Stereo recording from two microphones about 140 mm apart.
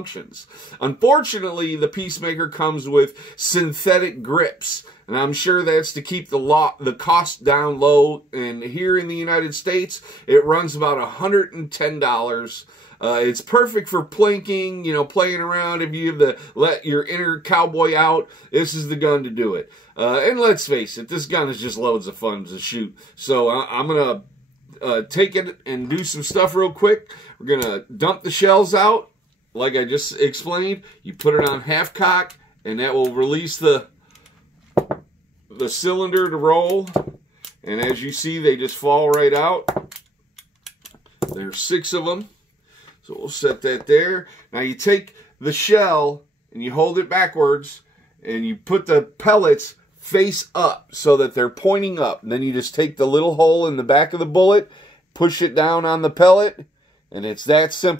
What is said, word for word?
functions. Unfortunately, the Peacemaker comes with synthetic grips, and I'm sure that's to keep the lot, the cost down low. And here in the United States, it runs about one hundred ten dollars. Uh, it's perfect for planking, you know, playing around. If you have to let your inner cowboy out, this is the gun to do it. Uh, and let's face it, this gun is just loads of fun to shoot. So uh, I'm going to uh, take it and do some stuff real quick. We're going to dump the shells out, like I just explained. You put it on half cock, and that will release the, the cylinder to roll. And as you see, they just fall right out. There's six of them. So we'll set that there. Now you take the shell and you hold it backwards and you put the pellets face up so that they're pointing up. And then you just take the little hole in the back of the bullet, push it down on the pellet, and it's that simple.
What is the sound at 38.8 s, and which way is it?
Speech, 25° left (ahead or behind).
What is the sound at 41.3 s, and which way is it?
Speech, 30° left (ahead or behind).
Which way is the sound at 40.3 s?
Centre (ahead or behind).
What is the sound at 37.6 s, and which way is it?
Speech, 25° left (ahead or behind).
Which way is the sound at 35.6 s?
25° left (ahead or behind).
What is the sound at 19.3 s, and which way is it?
Speech, 30° left (ahead or behind).